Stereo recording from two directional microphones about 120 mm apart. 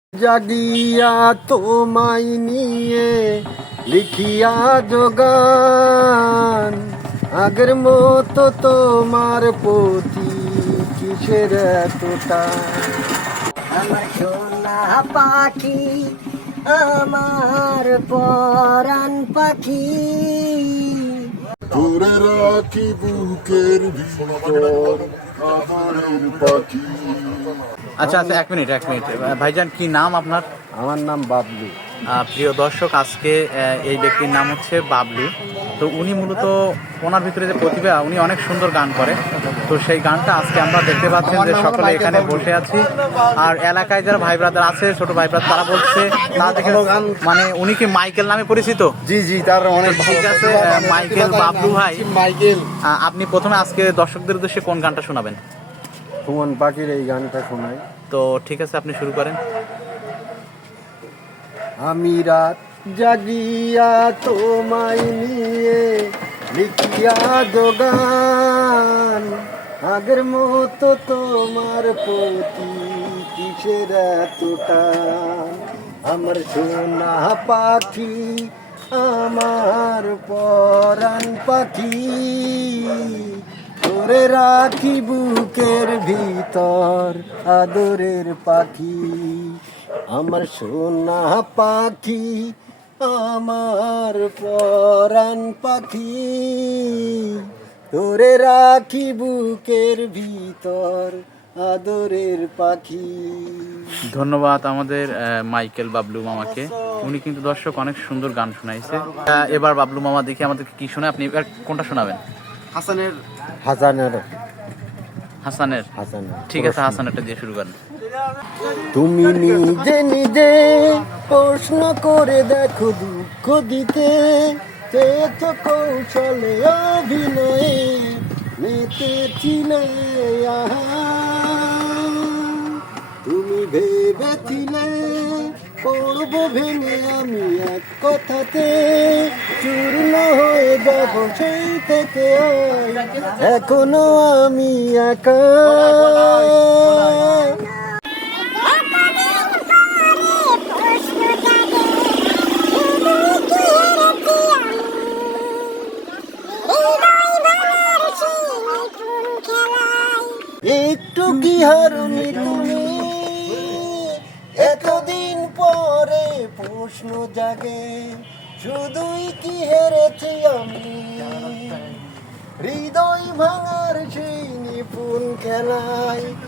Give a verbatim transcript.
জাগিয়া তোমায় নিয়ে লিখিয়া যোগান, আগের মতো তোমার প্রতি কিসের এতটা। আমার সোনা পাখি, আমার পরাণ পাখি, ধরে রাখি বুকের ভিতর আমারের পাখি। আচ্ছা আচ্ছা এক মিনিট এক মিনিট ভাইজান, কি নাম আপনার? আমার নাম বাবলু। প্রিয় দর্শক, আজকে এই ব্যক্তির নাম হচ্ছে বাবলু। তো উনি মূলত ওনার ভিতরে যে প্রতিভা, উনি অনেক সুন্দর গান করে। তো সেই গানটা আজকে আমরা দেখতে পাচ্ছেন যে সকলে এখানে বসে আছি। আর এলাকায় যারা ভাই ব্রাদার আছে, ছোট ভাই ব্রাদার, তারা বলছে তা দেখে মানে উনি কি মাইকেল নামে পরিচিত? জি জি, তার অনেক ঠিক আছে। মাইকেল বাবলু ভাই, মাইকেল আপনি প্রথমে আজকে দর্শকদের উদ্দেশ্যে কোন গানটা শোনাবেন? সুমন পাখির এই গানটা শোনাই। তো ঠিক আছে, আপনি শুরু করেন। আমি রাত জাগিয়া তোমায় নিয়ে লিখিয়া যোগান, আগের মতো তোমার প্রতি কিসের এতটা। আমার সোনা পাখি, আমার পরাণ পাখি, ধরে রাখি বুকের ভিতর আদরের পাখি। আমার সোনা পাখি, আমার পরাণ পাখি, ধরে রাখি বুকের ভিতর আদরের পাখি। ধন্যবাদ আমাদের মাইকেল বাবলু মামাকে। উনি কিন্তু দর্শক অনেক সুন্দর গান শোনাইছে। এবার বাবলু মামা দেখি আমাদেরকে কি শোনায়। আপনি এবার কোনটা শোনাবেন? হাসানের হাসানের হাসানের হাসানের ঠিক আছে, হাসানেরটা দিয়ে শুরু করেন। তুমি নিজে নিজে প্রশ্ন করে দেখো, দুঃখ দিতে চেয়েছ কৌশলে অভিনয়ে মেতেছিলে। তুমি ভেবেছিলে পড়ব ভেঙে আমি এক কথাতে, চূর্ণ হয়ে যাব সেই থেকে। এখনো আমি একা, একটু কি হারুনি তুমি, এতদিন পরে প্রশ্ন জাগে, শুধুই কি হেরেছি আমি হৃদয় ভাঙার সেই নিপুণ খেলায়।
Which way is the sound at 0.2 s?
15° left (ahead or behind).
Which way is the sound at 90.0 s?
50° left (ahead or behind).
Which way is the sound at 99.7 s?
50° left (ahead or behind).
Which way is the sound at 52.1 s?
50° left (ahead or behind).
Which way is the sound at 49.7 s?
35° left (ahead or behind).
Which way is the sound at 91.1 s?
25° left (ahead or behind).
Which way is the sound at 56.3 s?
15° left (ahead or behind).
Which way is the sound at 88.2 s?
15° left (ahead or behind).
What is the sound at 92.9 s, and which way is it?
Mantra, 35° left (ahead or behind).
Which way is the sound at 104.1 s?
15° left (ahead or behind).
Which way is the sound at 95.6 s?
30° left (ahead or behind).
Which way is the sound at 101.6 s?
60° left (ahead or behind).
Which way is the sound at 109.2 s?
30° left (ahead or behind).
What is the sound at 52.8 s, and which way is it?
Speech, 25° left (ahead or behind).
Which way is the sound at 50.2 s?
15° left (ahead or behind).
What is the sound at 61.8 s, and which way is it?
Speech, 15° left (ahead or behind).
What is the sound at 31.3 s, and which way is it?
A man's voice, 10° left (ahead or behind).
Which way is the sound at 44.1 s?
20° left (ahead or behind).